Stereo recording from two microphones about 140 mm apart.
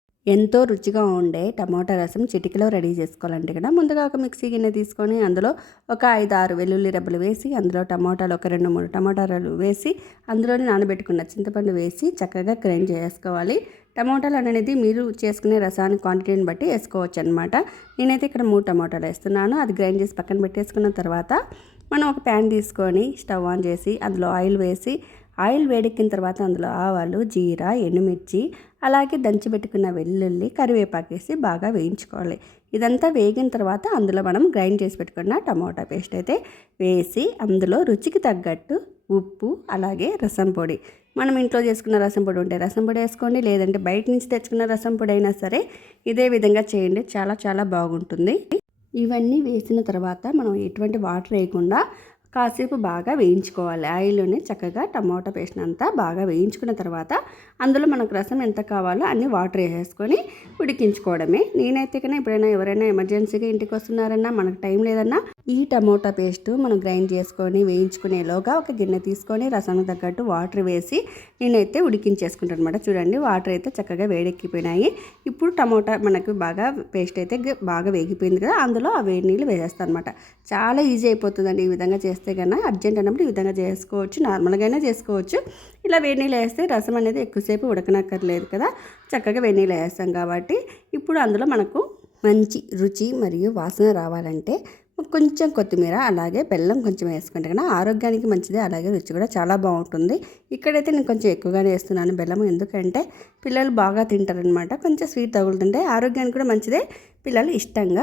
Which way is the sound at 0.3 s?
30° left (ahead or behind).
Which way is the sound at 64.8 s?
20° left (ahead or behind).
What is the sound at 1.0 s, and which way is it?
Speech, 5° left (ahead or behind).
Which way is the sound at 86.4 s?
10° left (ahead or behind).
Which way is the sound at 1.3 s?
30° left (ahead or behind).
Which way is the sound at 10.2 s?
25° left (ahead or behind).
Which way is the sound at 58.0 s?
15° left (ahead or behind).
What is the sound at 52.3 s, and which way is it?
A woman's voice, 15° left (ahead or behind).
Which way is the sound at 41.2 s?
Centre (ahead or behind).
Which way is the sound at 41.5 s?
20° left (ahead or behind).